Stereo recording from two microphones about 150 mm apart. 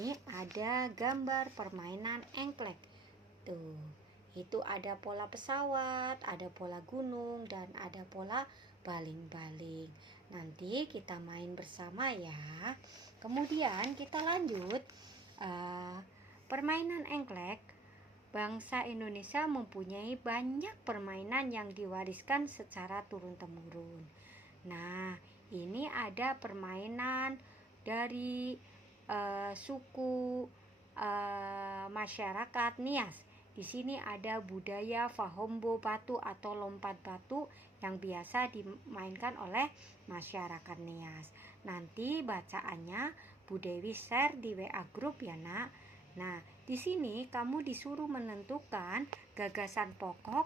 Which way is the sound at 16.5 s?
15° right (ahead or behind).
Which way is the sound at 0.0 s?
20° right (ahead or behind).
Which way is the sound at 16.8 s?
15° right (ahead or behind).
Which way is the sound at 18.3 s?
10° right (ahead or behind).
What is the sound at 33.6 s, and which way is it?
Speech, 10° right (ahead or behind).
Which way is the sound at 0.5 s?
25° right (ahead or behind).